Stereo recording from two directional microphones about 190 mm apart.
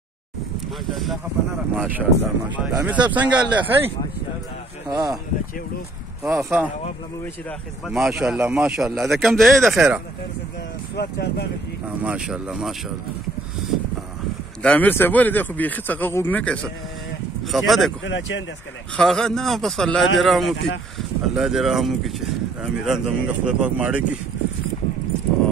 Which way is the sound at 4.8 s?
20° right (ahead or behind).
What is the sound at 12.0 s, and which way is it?
Speech, 5° right (ahead or behind).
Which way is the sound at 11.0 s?
60° left (ahead or behind).